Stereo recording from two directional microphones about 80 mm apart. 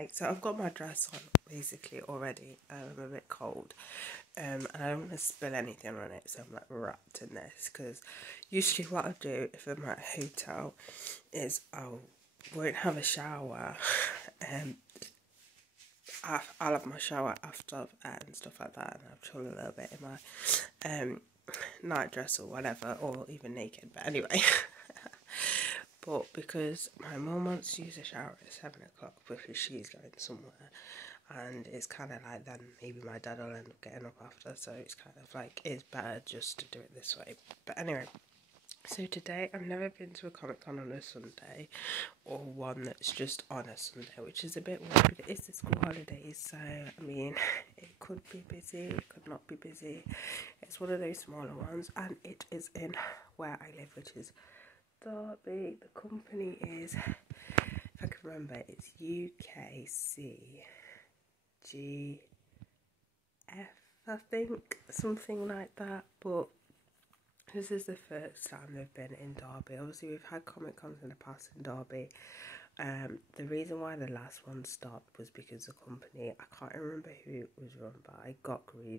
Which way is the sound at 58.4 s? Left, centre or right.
Left.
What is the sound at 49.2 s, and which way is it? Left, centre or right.
Speech, left.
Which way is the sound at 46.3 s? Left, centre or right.
Left.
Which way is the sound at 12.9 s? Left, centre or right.
Centre.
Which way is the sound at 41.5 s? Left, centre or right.
Left.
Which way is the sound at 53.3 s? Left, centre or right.
Left.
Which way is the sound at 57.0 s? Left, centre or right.
Left.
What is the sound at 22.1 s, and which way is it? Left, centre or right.
Speech, centre.